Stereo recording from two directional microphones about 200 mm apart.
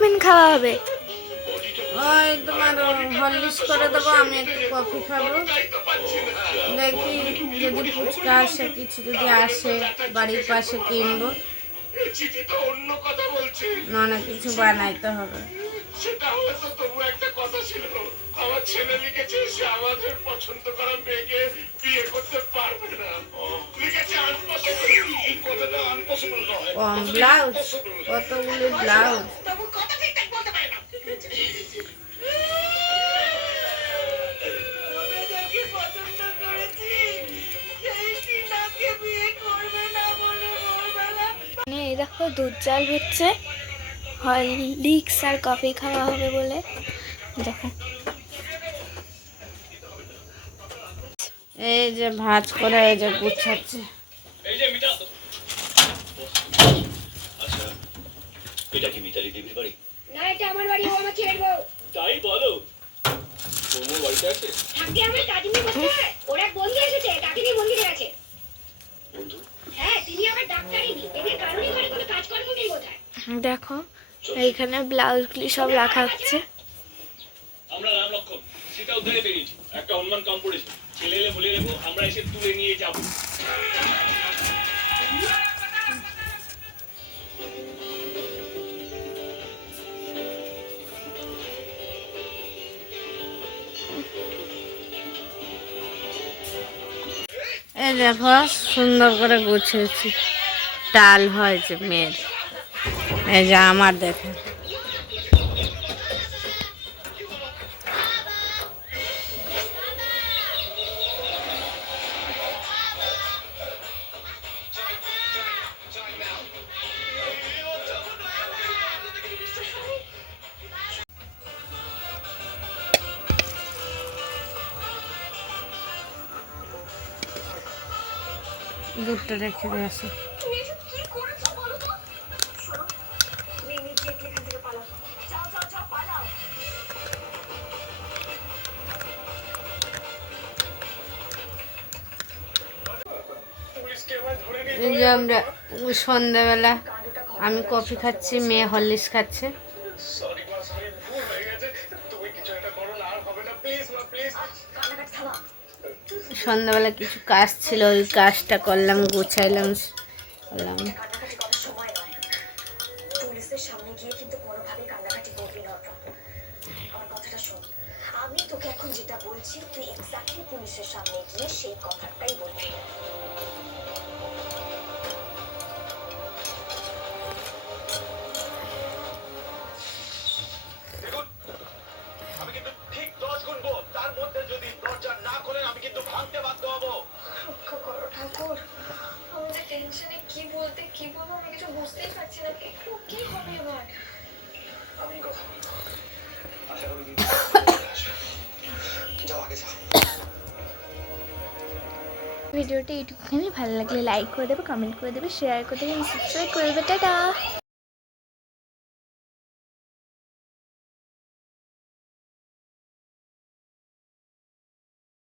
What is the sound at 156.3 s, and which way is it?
A woman's voice, 10° left (ahead or behind).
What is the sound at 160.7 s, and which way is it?
Stir, 30° right (ahead or behind).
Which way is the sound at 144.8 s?
15° left (ahead or behind).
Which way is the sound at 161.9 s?
30° right (ahead or behind).